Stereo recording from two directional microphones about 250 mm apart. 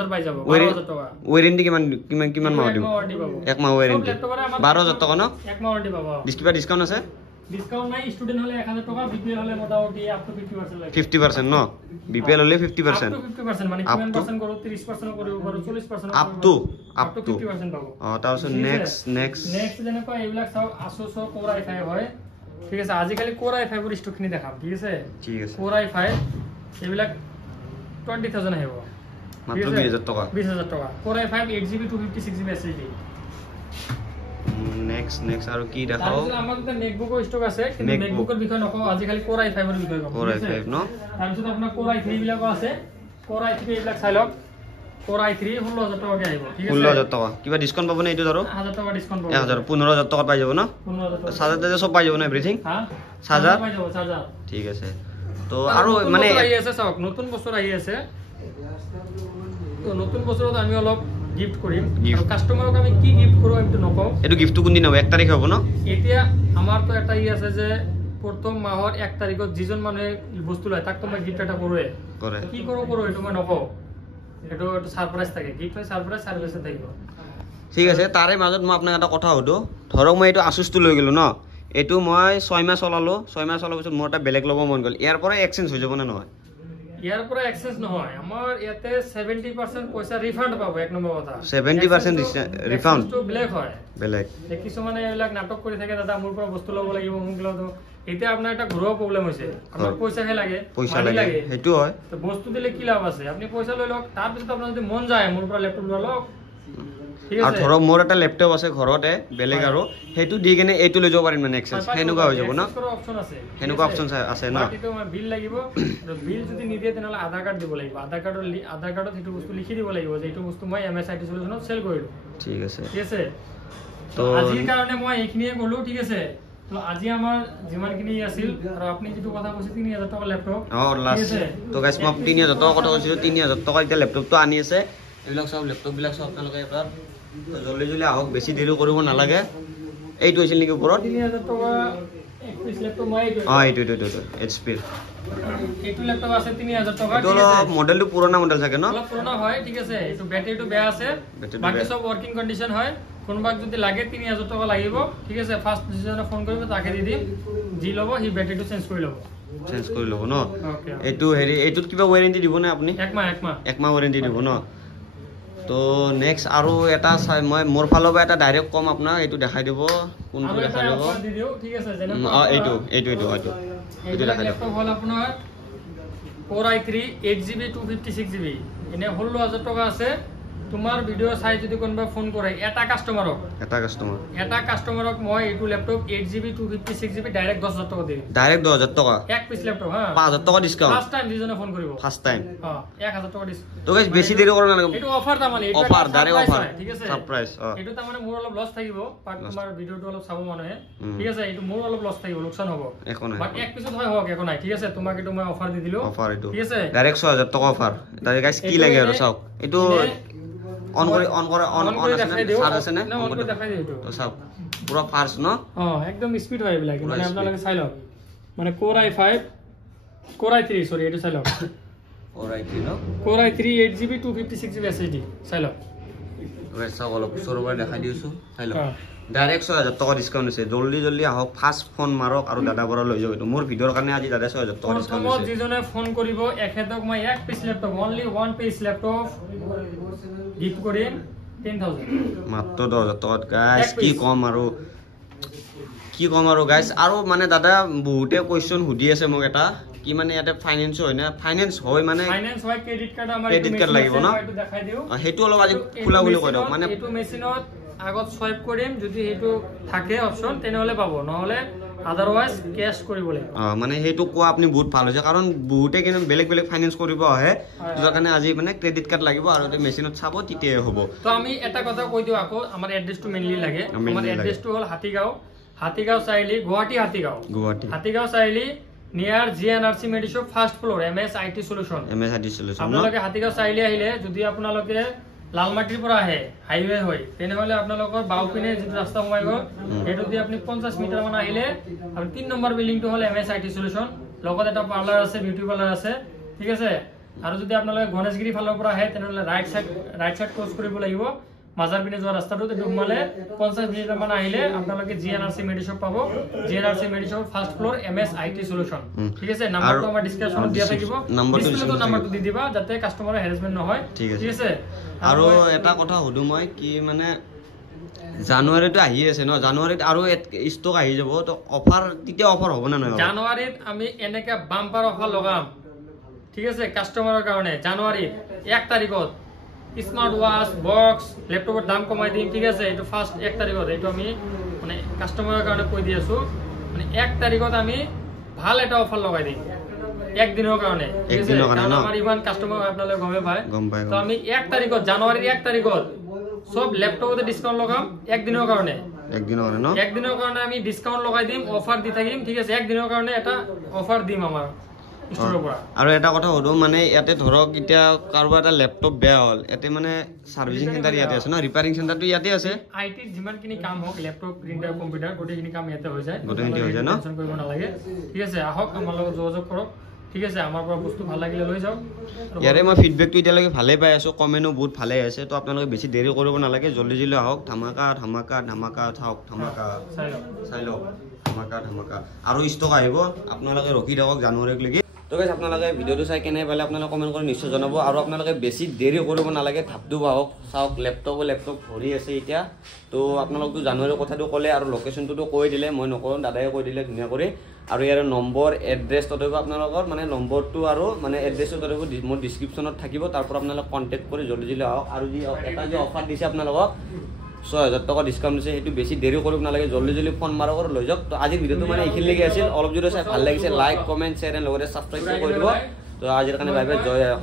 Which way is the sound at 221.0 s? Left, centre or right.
Centre.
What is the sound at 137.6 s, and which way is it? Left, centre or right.
A man's voice, centre.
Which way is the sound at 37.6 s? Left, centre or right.
Centre.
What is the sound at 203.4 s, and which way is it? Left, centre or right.
Speech, centre.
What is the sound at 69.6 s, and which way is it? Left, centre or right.
A man's voice, centre.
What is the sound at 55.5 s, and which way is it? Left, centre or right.
Speech, centre.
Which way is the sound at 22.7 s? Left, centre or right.
Centre.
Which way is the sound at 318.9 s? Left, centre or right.
Centre.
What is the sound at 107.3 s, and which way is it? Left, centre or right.
Speech, centre.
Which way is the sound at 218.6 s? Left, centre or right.
Left.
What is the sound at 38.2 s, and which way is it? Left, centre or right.
A man's voice, centre.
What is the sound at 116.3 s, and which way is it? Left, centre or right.
A man's voice, centre.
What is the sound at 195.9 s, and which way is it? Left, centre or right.
Speech, centre.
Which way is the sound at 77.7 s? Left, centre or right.
Centre.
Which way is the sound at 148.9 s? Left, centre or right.
Centre.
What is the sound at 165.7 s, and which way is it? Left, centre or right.
A man's voice, centre.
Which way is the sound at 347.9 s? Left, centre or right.
Centre.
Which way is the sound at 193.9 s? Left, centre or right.
Centre.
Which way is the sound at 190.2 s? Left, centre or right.
Centre.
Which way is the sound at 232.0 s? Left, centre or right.
Centre.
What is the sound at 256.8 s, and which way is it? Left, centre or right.
A man's voice, centre.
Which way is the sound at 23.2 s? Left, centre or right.
Centre.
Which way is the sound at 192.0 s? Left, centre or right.
Centre.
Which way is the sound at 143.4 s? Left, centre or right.
Centre.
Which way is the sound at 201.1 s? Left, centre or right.
Centre.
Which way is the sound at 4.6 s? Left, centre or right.
Centre.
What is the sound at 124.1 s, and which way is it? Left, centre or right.
A man's voice, centre.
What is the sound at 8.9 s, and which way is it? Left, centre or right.
Speech, centre.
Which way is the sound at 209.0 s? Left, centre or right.
Centre.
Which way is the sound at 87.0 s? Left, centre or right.
Centre.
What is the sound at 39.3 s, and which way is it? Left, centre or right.
Speech, centre.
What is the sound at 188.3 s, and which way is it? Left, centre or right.
Speech, centre.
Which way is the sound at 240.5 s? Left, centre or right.
Centre.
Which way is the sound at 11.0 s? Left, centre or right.
Centre.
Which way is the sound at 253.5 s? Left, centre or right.
Centre.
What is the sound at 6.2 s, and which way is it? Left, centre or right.
A man's voice, centre.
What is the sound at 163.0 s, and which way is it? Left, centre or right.
A man's voice, centre.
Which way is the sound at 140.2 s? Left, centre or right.
Centre.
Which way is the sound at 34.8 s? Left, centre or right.
Centre.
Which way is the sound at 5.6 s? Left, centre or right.
Centre.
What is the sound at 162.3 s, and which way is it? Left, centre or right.
A man's voice, left.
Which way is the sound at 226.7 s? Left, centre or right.
Centre.